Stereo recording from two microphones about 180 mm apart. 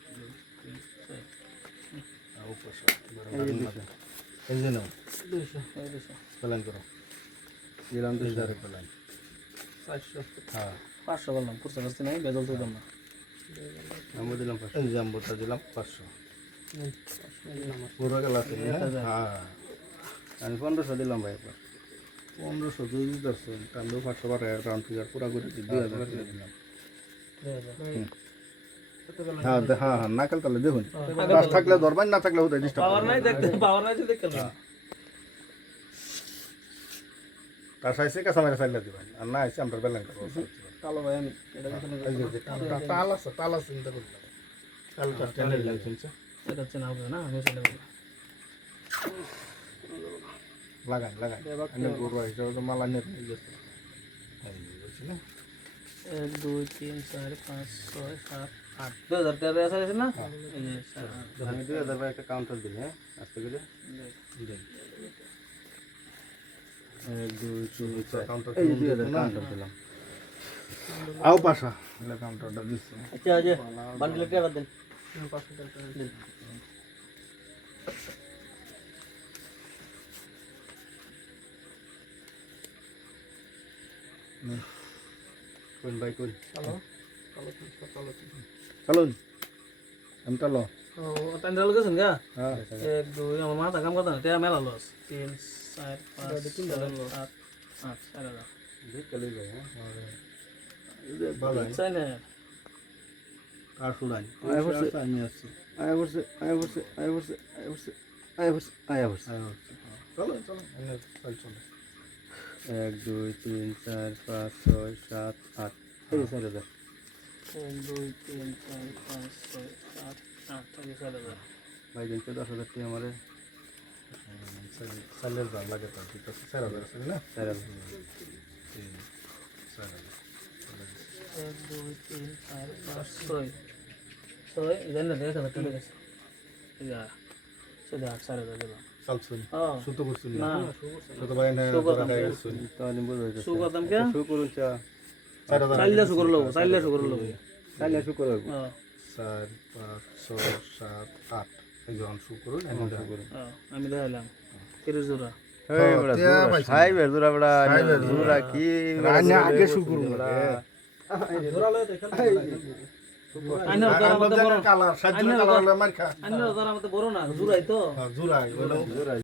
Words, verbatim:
এই যে নাও প্ল্যান করো দিলাম দুই হাজার প্ল্যান চারশো হ্যাঁ পাঁচশো বললাম খুচরা কাছে নাই বেজল তো দাম না আমি দিলাম এই জাম্বোটা দিলাম পাঁচশো পুরো গেল আছে হ্যাঁ আমি পনেরোশো দিলাম ভাই একবার পনেরোশো দুই দিতেছেন তাহলেও পাঁচশো বারো রাউন্ড ফিগার পুরো করে দুই হাজার দিলাম হ্যাঁ হ্যাঁ হ্যাঁ না কাল তাহলে দেখুন থাকলে ধরবেন না থাকলে হতে তার সাইজে কাঁচা মেরে চাইলে দিবেন আর না এসে আমরা বেলেন কালো ভাই আমি তাল আছে তাল আছে চিন্তা করলাম কালটা স্ট্যান্ডার্ড লাগছে এটা হচ্ছে না হবে না আমি চলে যাব লাগাই লাগাই আমি গরু হিসেবে তো মালা নিয়ে গেছে না এক দুই তিন চার পাঁচ ছয় সাত আট দুই হাজার টাকা আছে আছে না আমি দুই হাজার একটা কাউন্টার দিই হ্যাঁ আস্তে করে এক দুই তিন চার কাউন্টার এই দুই হাজার কাউন্টার দিলাম আও পাশা এলা কাউন্টারটা দিছি আচ্ছা আচ্ছা বান্ডেল টাকা দেন পাঁচশো টাকা দেন কোন ভাই কোন চলো চলো চলো চলো আমি চলো ও টান্ডাল গেছেন গা হ্যাঁ এক দুই আমার মাথা কাম করতে না তে মেলা লস তিন চার পাঁচ ছয় সাত আট চার হাজার দেখ চলে যায় হ্যাঁ এই ভালো আছে না কার ফুলানি আয় বসে আমি আসছি আয় বসে আয় বসে আয় বসে আয় বসে আয় বসে আয় বসে চলো চলো চল চলো এক দুই তিন চার পাঁচ ছয় সাত আট এই চার হাজার এক দুই তিন চার পাঁচ ছয় সাত আট এই চার হাজার ভাই দিন দশ হাজার টাকা আমার সালের দাম লাগে তো চার হাজার আছে না চার হাজার তিন চার হাজার এক দুই তিন চার পাঁচ ছয় ছয় জানি না দেখা যাচ্ছে ঠিক আছে ঠিক আছে সেটা আট চার হাজার দিলাম চলছুন সুতো করছুন না সুতো ভাই না ধরা গায় শুন তাহলে বল হইছে সুতো দাম কে সুতো করুন চা চার হাজার চাইলে সুতো করলো চাইলে সুতো করলো চাইলে সুতো করব হ্যাঁ চার পাঁচ ছয় সাত আট এই জন সুতো করুন আমি সুতো করুন হ্যাঁ আমি দেখাইলাম তিরিশ জোড়া এই বড় হাই বের জোড়া বড়া জোড়া কি রান্না আগে সুতো করুন বড়া জোড়া লয় দেখেন আইনা ধরার মধ্যে বড় কালার সাত কালার মার খা আইনা ধরার মধ্যে বড় না জোড়াই তো হ্যাঁ জোড়াই জোড়াই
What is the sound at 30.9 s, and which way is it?
Speech, 25° left (ahead or behind).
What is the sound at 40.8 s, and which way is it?
A man's voice, centre (ahead or behind).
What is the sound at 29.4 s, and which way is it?
A man's voice, centre (ahead or behind).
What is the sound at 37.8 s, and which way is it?
A man's voice, 10° left (ahead or behind).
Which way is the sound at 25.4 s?
5° right (ahead or behind).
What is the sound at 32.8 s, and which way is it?
Speech, 30° left (ahead or behind).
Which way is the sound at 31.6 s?
10° right (ahead or behind).